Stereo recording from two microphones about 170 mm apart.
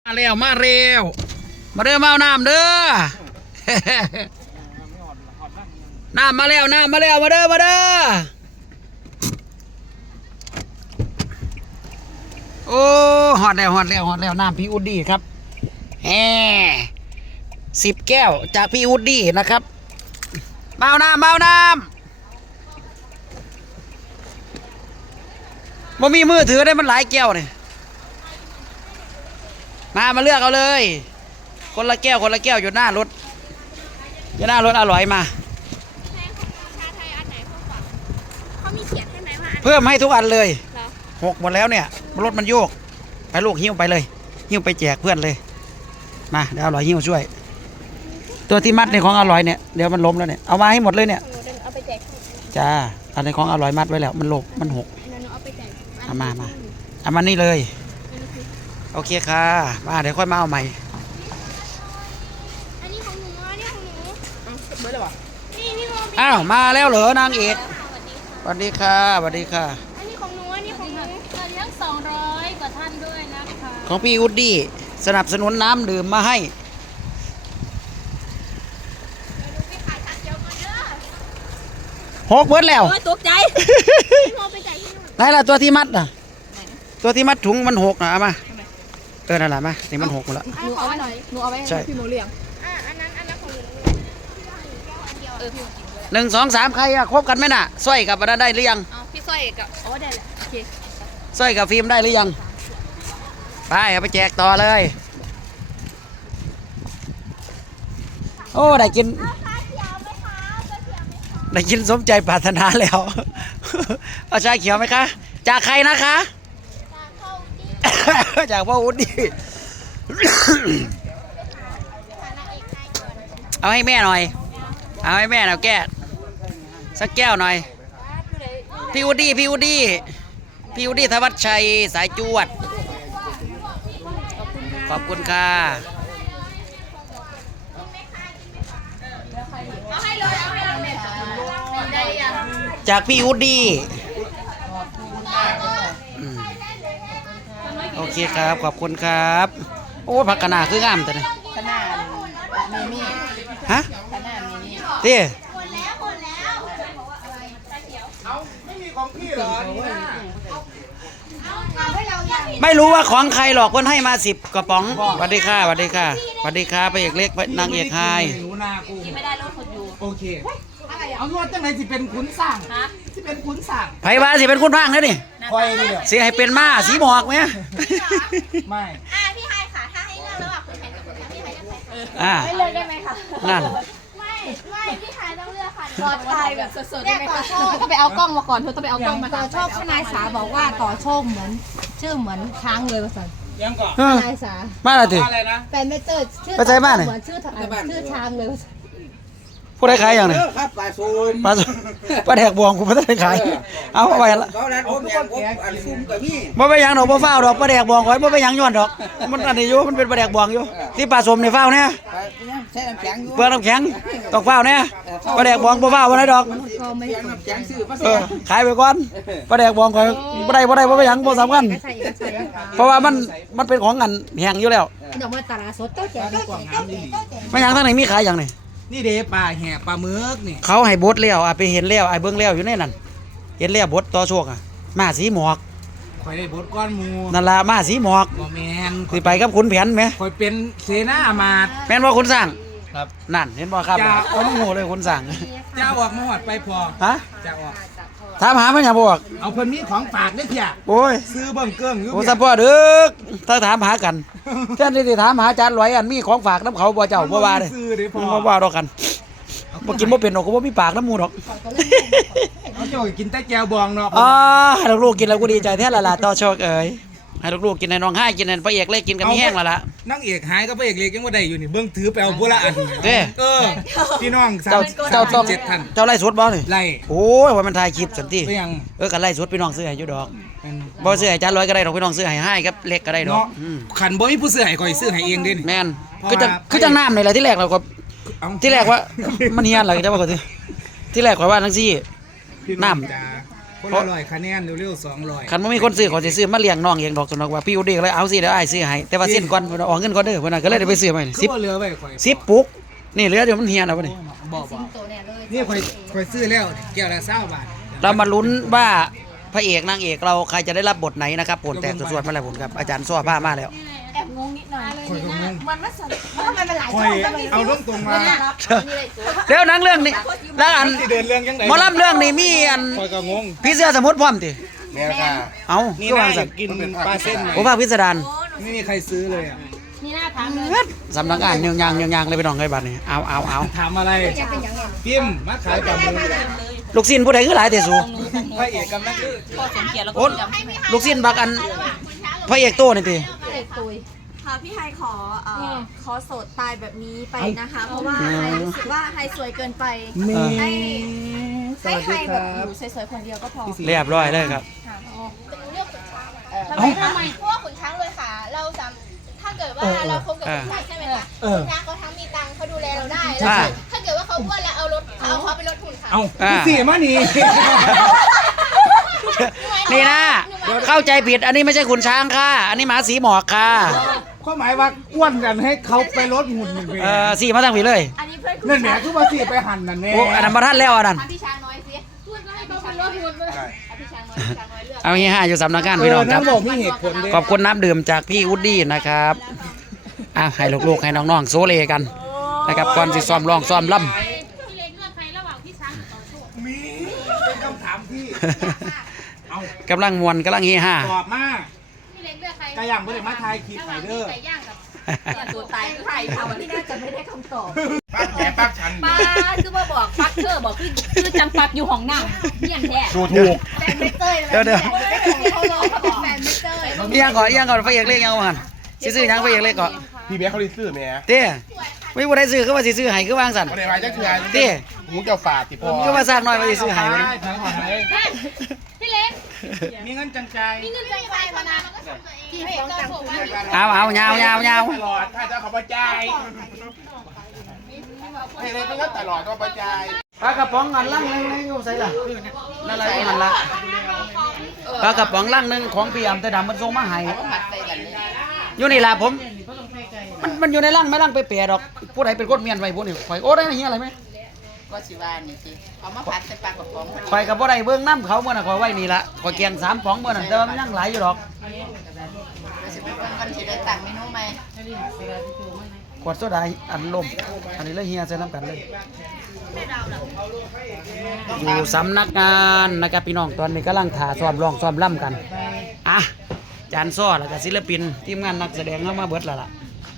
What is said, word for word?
มาเร็วมาเร็วมาเร็วมาเอาน้ำเด้อน้ำมาแล้วน้ำมาแล้วมาเด้อมาเด้อโอ้หอดแล้วหอดแล้วหอดแล้วน้ำพี่อุดดี้ครับแหมสิบแก้วจากพี่อุดดี้นะครับมาเอาน้ำมาเอาน้ำบ่มีมือถือได้มันหลายแก้วเนี่ยมามาเลือกเอาเลยคนละแก้วคนละแก้วอยู่หน้ารถอยู่หน้ารถอร่อยมาเพิ่มให้ทุกอันเลยหกหมดแล้วเนี่ยรถมันโยกไปลูกหิ้วไปเลยหิ้วไปแจกเพื่อนเลยมาเดี๋ยวอร่อยหิ้วช่วยตัวที่มัดในของอร่อยเนี่ยเดี๋ยวมันล้มแล้วเนี่ยเอามาให้หมดเลยเนี่ยเอาไปแจกจ้าอันในของอร่อยมัดไว้แล้วมันหลบมันหกเอามามาเอามานี่เลยโอเคค่ะมาเดี๋ยวค่อยมาเอาใหม่อันนี้ของหนูอันนี้ของหนูเบอร์เลยวะนี่นี่อ้าวมาแล้วเหรอนางเอกสวัสดีค่ะสวัสดีค่ะอันนี้ของหนูอันนี้ของหนูเลี้ยงสองร้อยกว่าท่านด้วยนะคะของพี่อุดดี้สนับสนุนน้ำดื่มมาให้หกเบิร์ดแล้วตกใจไหนล่ะตัวที่มัดน่ะตัวที่มัดถุงมันหกนะเอามาเออนั่นแหละมานี่มันหกหมดแล้วหนูเอาไว้หน่อยหนูเอาไว้ให้พี่โมเลี้ยงอ่าอันนั้นอันนั้นของหนูเออพี่กินด้วยหนึ่งสองสามใครอะคบกันไหมน่ะสร้อยกับอะไรได้หรือยังพี่สร้อยกับโอ้ได้แหละโอเคสร้อยกับฟิล์มได้หรือยังไปเอาไปแจกต่อเลยโอ้ได้กินได้กินสมใจปรารถนาแล้วเอาชาเขียวไหมคะจากใครนะคะจากพ่ออุดดี้เอาให้แม่หน่อยเอาให้แม่หน่อยแก้สักแก้วหน่อยพี่อุดดี้พี่อุดดี้พี่อุดดี้ธวัชชัยสายจวดขอบคุณค่ะจากพี่อุดดี้โอเคครับขอบคุณครับโอ้ผักกะนาคืองามแต่เนี่ยกะนาเมมี่ฮะกะนาเมมี่เต้หมดแล้วหมดแล้วเอาไม่มีของพี่เหรอไม่รู้ว่าของใครหรอกเพิ่นให้มาสิบกระป๋องสวัสดีค่ะสวัสดีค่ะสวัสดีค่ะพระเอกเล็กนางเอกไฮกินไม่ได้รถคนอยู่โอเคเอานวดจังไหนสิเป็นขุนสั่งสิเป็นขุนสั่งไผ่ว่าสิเป็นขุนพังแล้วนี่คอยนี่เสียให้เป็นม้าสีหมอกไหมไม่อ่าพี่ไฮค่ะถ้าให้เลือกระหว่างคุณแทนกับคุณแทนพี่ไฮจะใครอ่าไม่เลือกได้ไหมคะนั่นไม่ไม่พี่ไฮต้องเลือกค่ะต่อไทยแบบสดๆได้ไหมคะต้องไปเอากล้องมาก่อนเธอต้องไปเอากล้องมาต่อโชคทนายสาบอกว่าต่อโชคเหมือนชื่อเหมือนช้างเลยว่าสันยังก่อนทนายสาบ้านอะไรถึงแฟนไม่เจอชื่อต่อเหมือนชื่อชื่อช้างเลยผู้ได้ขายอย่างไรครับปลาซูมปลาซูมปลาแดกบวงกูไม่ได้ขายเอาไปละบ่ไปยังดอกบ่เฝ้าดอกปลาแดกบวงคอยบ่ไปยังย้อนดอกมันอันนี้อยู่มันเป็นปลาแดกบวงอยู่ที่ปลาซูมในเฝ้าเนี่ยเปลือกน้ำแข็งตกเฝ้าเนี่ยปลาแดกบวงบ่เฝ้าบ่ได้ดอกขายไปก่อนปลาแดกบวงคอยบ่ได้บ่ได้บ่ไปยังบ่สำคัญเพราะว่ามันมันเป็นของกันแห้งอยู่แล้วดอกมันตลาดสดเต้าแจ๋ไม่ยังทั้งไหนมีขายอย่างไรนี่เด้ปลาแห่ปลาหมึกนี่เขาให้บดเลี้ยวอ่ะไปเห็นเลี้ยวไอ้เบิ้งเลี้ยวอยู่ในนั้นเห็นเลี้ยวบดต่อโชคอ่ะมาสีหมอกคอยได้บดก้อนมูนั่นละมาสีหมอกบ่แมนคุยไปกับขุนแผนไหมคอยเป็นเสนาอามาตย์แม่นว่าขุนสั่งครับนั่นเห็นบ่ครับจะเอาโง่เลยขุนสั่งจะออกมาหอดไปพอฮะจะออก ถามหามันอย่าบอกเอาเพิ่นมีของฝากได้เพียโอ้ยซื้อเบิ่งเกิ้งอยู่โอ้สะพ่อเด้อถ้าถามหากันแค่นี้สิถามหาจานลอยอันมีของฝากน้ำเขาบ่เจ้าบ่ว่าเด้บ่ว่าดอกกันบ่กินบ่เป็นดอกก็บ่มีปากน้ำมูดอกเอาเจ้ากินแต่แจ่วบองเนาะอ๋อให้ลูกๆกินแล้วกูดีใจแท้ละล่ะต่อโชคเอ้ยให้ลูกๆกินให้น้องห้ากินให้พระเอกเล็กกินกับมีแห้งแล้วล่ะนางเอกหายก็พระเอกเล็กยังบ่ได้อยู่นี่เบิ่งถือไปเอาพุ่นละอันเด้เออพี่น้องเจ้าเจ้าต้องเจ้าไล่สดบ่นี่ไล่โอ้ยว่ามันถ่ายคลิปซั่นติเออก็ไล่สดพี่น้องซื้อให้อยู่ดอกบ่ซื้อให้จานร้อยก็ได้ดอกพี่น้องซื้อให้ให้ครับเล็กก็ได้ดอกคันบ่มีผู้ซื้อให้ข่อยซื้อให้เองเด้แม่นคือจังคือจังน้ำนี่แหละที่แรกเราก็ที่แรกว่ามันเฮียนอะไรจังว่าก็สิที่แรกข่อยว่าจังซี่น้ำคนอร่อยคะแนนเร็วๆสองร้อยคันบ่มีคนซื้อเขาสิซื้อมาเลี้ยงน้องเองดอกสนอกว่าพี่อุดดีเลยเอาสิเดี๋ยวอ้ายซื้อให้แต่ว่าเส้นก่อนเพิ่นเอาเงินก่อนเด้อเพิ่นน่ะก็เลยได้ไปซื้อมานี่สิบเหลือไว้ข่อยสิบปุกนี่เหลือเดี๋ยวมันเฮียนเอาบ่นี่บ่บ่นี่ข่อยข่อยซื้อแล้วแก้วละยี่สิบบาทเรามาลุ้นว่าพระเอกนางเอกเราใครจะได้รับบทไหนนะครับผลแตกส่วนๆมาแล้วผลครับอาจารย์ซ้อผ้ามาแล้วแอบงงนิดหน่อยข่อยก็งงมันมันสั่นมันเป็นหลายช่องเอาเรื่องตรงมาเดี๋ยวนังเรื่องนี้แล้วอันหมอลำเรื่องนี้มีอันพี่เสื้อสมุดพร้อมติแม่ค่ะเอานี่น่าจะกินปลาเส้นโอ้ภาคพิสดารไม่มีใครซื้อเลยอ่ะนี่น่าถามเลยสำนักงานยางยางเลยไปน้องไอ้บัตรนี่เอาเอาเอาถามอะไรพิมพ์มาขายปลาหมึกลูกศิษย์ผู้ใดคือหลายแต่สูพระเอกกำลังคือพ่อสมเกียรติแล้วก็ลูกศิษย์บักอันพระเอกโตนี่ติค่ะพี่ไฮขอขอโสดตายแบบนี้ไปนะคะเพราะว่าไฮรู้สึกว่าไฮสวยเกินไปให้ให้ไฮแบบอยู่สวยๆคนเดียวก็พอเรียบร้อยเลยครับเลือกขุนช้างทำไมทำไมเพราะว่าขุนช้างเลยค่ะเราสามถ้าเกิดว่าเราคบกับขุนช้างใช่ไหมคะขุนช้างเขาทั้งมีตังค์เขาดูแลเราได้แล้วถ้าเกิดว่าเขาอ้วนแล้วเอารถเอาเขาไปรถทุนค่ะเอาเสียมานี่นี่นะเข้าใจผิดอันนี้ไม่ใช่ขุนช้างค่ะอันนี้หมาสีหมอกค่ะข้อหมายว่าอ้วนกันให้เขาไปรถหุ่นเออสีมาตั้งผีเลยอันนี้เพื่อนนั่นแหละคือว่าสีไปหั่นนั่นแน่อันนั้นมาท่านแล้วอันนั้นพี่ช้างน้อยสิพูดให้เขาไปรถหุ่นไปพี่ช้างน้อยช้างน้อยเลือกเอางี้ฮะอยู่สำนักงานพี่น้องครับขอบคุณน้ำดื่มจากพี่อุดดี้นะครับอ่ะให้ลูกๆให้น้องๆโซเลกันนะครับก่อนสิซ้อมร้องซ้อมล่ำพี่เล็กเลือกใครระหว่างพี่ช้างกับต่อสู้มีเป็นคำถามที่กำลังมวนกำลังเฮฮาตอบมาพี่เล็กเลือกใครไก่ย่างบ่ได้มาทายคลิปไหนเด้อไก่ย่างกับตัวตายไข่ค่ะวันนี้น่าจะไม่ได้คำตอบปักแย่ปักฉันป้าคือว่าบอกปักเธอบอกคือคือจังปักอยู่ห้องน้ำเยี่ยมแท้ดูถูกแฟนไม่เต้ยเดี๋ยวเดี๋ยวเขาลองเขาบอกแฟนไม่เต้ยเอียงก่อนเอียงก่อนพระเอกเล็กยังมันซื้อยังพระเอกเล็กก่อนพี่เบี้ยเขาได้ซื้อไหมเต้ไม่ว่าได้ซื้อก็ว่าสิซื้อให้ก็วางสั่นไม่ได้มาจักเทื่อเต้หูเจ้าฝาติพอก็มาสร้างน้อยว่าสิซื้อให้พี่เล็กมีเงินจังใจมีเงินจังใจมานะที่ให้ต้องจังเอาเอาเงาเงาเงาตลอดถ้าจะเขาประจายให้เลยต้องตลอดว่าประจายปลากระป๋องอันล่างนึงอยู่ใส่ละนั่นอะไรนั่นละปลากระป๋องล่างนึงของพี่ยำแต่ดำมันทรงมาให้อยู่นี่ล่ะผมมันมันอยู่ในล่างไม่ล่างไปเปียดอกผู้ใดเป็นคนเมียนไว้พวกนี้ข่อยโอ้ได้เฮียอะไรไหมก็สิว่านี่สิเอามาผัดใส่ปลากระป๋องข่อยกับผู้ใดเบื้องน้ำเขาเมื่อน่ะข่อยไว้นี่ละข่อยเกียงสามป๋องเมื่อน่ะแต่ว่ามันยังหลายอยู่ดอกสิไปเบิ่งกันสิได้ตั้งเมนูใหม่ขวดโซดาอันลมอันนี้เลยเฮียใส่น้ำกันเลยอยู่สำนักงานนะครับพี่น้องตอนนี้กำลังถ่าซ้อมร้องซ้อมล่ำกันอ่ะจานซ้อแล้วก็ศิลปินทีมงานนักแสดงเข้ามาเบิดแล้วล่ะ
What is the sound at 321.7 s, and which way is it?
Speech, 10° left (ahead or behind).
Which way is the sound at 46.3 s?
15° left (ahead or behind).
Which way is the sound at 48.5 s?
20° left (ahead or behind).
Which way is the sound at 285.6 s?
5° left (ahead or behind).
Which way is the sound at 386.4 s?
25° left (ahead or behind).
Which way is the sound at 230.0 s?
35° left (ahead or behind).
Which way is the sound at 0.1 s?
5° right (ahead or behind).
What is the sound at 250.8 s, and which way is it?
A man's voice, 10° left (ahead or behind).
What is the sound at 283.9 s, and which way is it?
Speech, 55° left (ahead or behind).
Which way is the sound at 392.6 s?
10° left (ahead or behind).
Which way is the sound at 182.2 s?
15° left (ahead or behind).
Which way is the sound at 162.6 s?
10° left (ahead or behind).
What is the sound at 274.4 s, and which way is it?
Speech, 65° left (ahead or behind).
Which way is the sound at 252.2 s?
15° left (ahead or behind).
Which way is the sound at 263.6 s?
Centre (ahead or behind).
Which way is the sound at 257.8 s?
Centre (ahead or behind).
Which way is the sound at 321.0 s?
50° left (ahead or behind).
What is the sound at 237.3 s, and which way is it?
A man's voice, 15° left (ahead or behind).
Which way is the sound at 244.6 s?
5° left (ahead or behind).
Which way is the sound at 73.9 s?
35° left (ahead or behind).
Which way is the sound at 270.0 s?
70° left (ahead or behind).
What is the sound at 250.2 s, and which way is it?
Speech, 30° left (ahead or behind).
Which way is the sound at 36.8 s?
45° left (ahead or behind).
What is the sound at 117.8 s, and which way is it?
Speech, 5° left (ahead or behind).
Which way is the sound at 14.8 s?
40° left (ahead or behind).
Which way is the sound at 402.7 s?
15° left (ahead or behind).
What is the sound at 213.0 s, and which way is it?
A man's voice, 15° left (ahead or behind).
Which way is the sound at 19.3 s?
25° left (ahead or behind).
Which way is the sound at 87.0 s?
10° left (ahead or behind).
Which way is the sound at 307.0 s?
85° left.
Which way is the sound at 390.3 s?
15° right (ahead or behind).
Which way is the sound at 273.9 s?
45° left (ahead or behind).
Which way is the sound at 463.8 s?
20° left (ahead or behind).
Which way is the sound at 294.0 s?
65° left (ahead or behind).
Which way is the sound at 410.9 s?
Centre (ahead or behind).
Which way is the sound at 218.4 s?
15° left (ahead or behind).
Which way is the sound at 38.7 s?
90° left.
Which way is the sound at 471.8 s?
15° right (ahead or behind).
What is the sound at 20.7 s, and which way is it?
A man's voice, 20° left (ahead or behind).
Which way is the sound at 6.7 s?
45° right (ahead or behind).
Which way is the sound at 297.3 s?
15° left (ahead or behind).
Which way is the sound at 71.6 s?
15° left (ahead or behind).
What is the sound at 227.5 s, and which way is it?
A man's voice, 15° left (ahead or behind).